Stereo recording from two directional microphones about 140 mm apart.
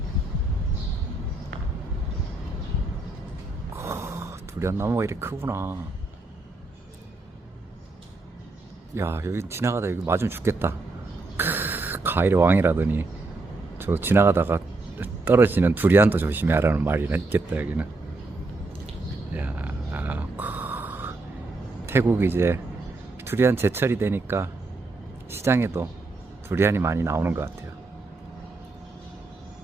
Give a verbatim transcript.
두리안 나무가 이렇게 크구나. 야, 여기 지나가다 여기 맞으면 죽겠다. 크, 과일의 왕이라더니 저 지나가다가 떨어지는 두리안도 조심해라는 말이 있겠다. 여기는. 야, 아, 태국 이제 두리안 제철이 되니까 시장에도 두리안이 많이 나오는 것 같아요.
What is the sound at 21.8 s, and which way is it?
Speech, 15° right (ahead or behind).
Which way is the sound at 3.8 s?
20° right (ahead or behind).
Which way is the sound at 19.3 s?
10° right (ahead or behind).